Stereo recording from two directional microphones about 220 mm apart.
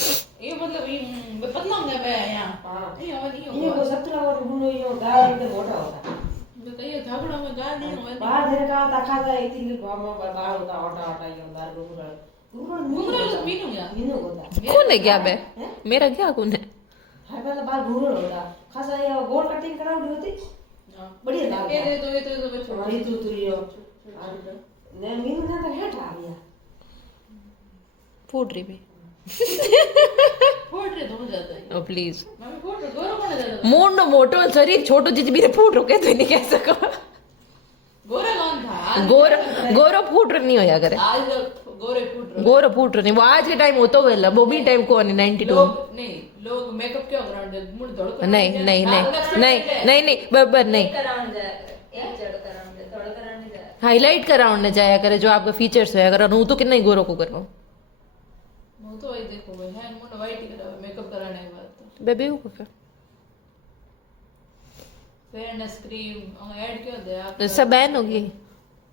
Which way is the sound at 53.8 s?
50° left (ahead or behind).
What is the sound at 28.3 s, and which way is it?
Laughter, 40° left (ahead or behind).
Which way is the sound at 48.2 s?
50° left (ahead or behind).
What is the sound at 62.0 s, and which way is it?
A woman's voice, 50° left (ahead or behind).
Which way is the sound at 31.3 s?
45° left (ahead or behind).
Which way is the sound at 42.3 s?
55° left (ahead or behind).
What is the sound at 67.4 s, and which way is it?
A woman's voice, 50° left (ahead or behind).